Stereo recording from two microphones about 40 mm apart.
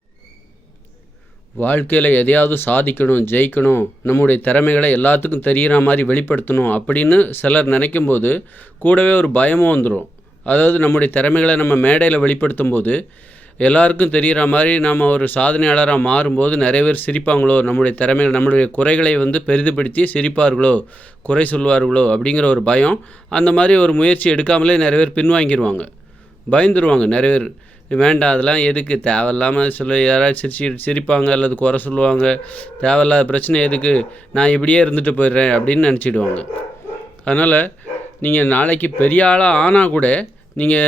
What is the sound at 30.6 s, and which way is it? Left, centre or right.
Speech, left.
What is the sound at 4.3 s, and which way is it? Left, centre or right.
A man's voice, left.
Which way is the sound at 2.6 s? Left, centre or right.
Left.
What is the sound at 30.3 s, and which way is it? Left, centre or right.
Speech, left.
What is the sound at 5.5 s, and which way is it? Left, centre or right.
A man's voice, left.